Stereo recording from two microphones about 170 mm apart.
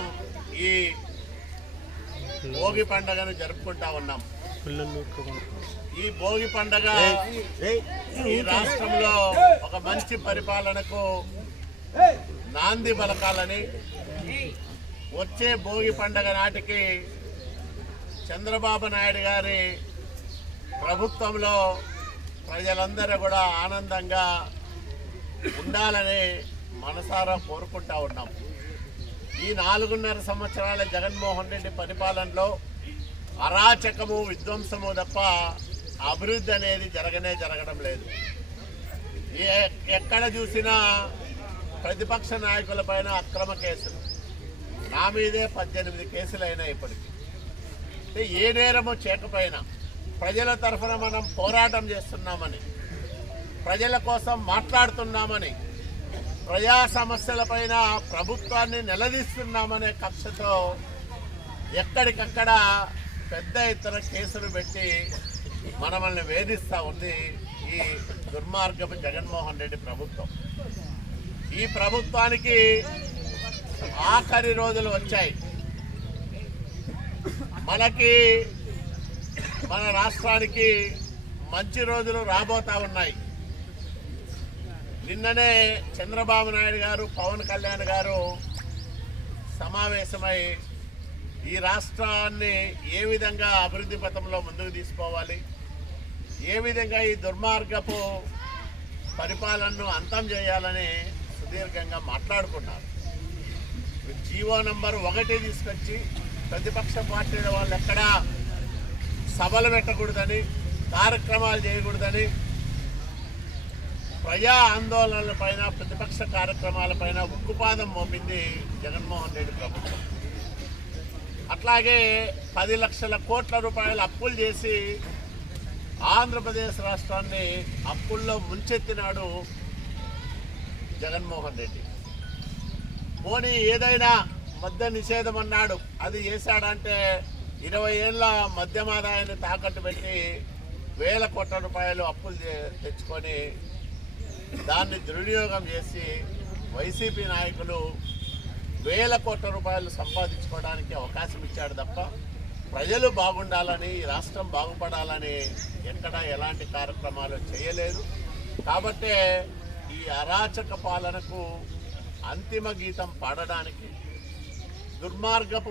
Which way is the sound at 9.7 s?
25° left (ahead or behind).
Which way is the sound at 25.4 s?
25° left (ahead or behind).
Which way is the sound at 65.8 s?
25° left (ahead or behind).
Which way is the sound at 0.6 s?
25° left (ahead or behind).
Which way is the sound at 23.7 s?
25° left (ahead or behind).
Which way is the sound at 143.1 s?
20° left (ahead or behind).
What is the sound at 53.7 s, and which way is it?
A man's voice, 25° left (ahead or behind).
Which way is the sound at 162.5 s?
25° left (ahead or behind).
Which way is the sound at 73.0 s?
75° left (ahead or behind).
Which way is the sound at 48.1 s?
25° left (ahead or behind).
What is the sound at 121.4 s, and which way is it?
Speech, 25° left (ahead or behind).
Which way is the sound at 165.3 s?
25° left (ahead or behind).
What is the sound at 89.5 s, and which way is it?
A man's voice, 25° left (ahead or behind).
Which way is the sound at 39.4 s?
25° left (ahead or behind).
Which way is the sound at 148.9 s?
25° left (ahead or behind).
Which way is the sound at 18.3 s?
25° left (ahead or behind).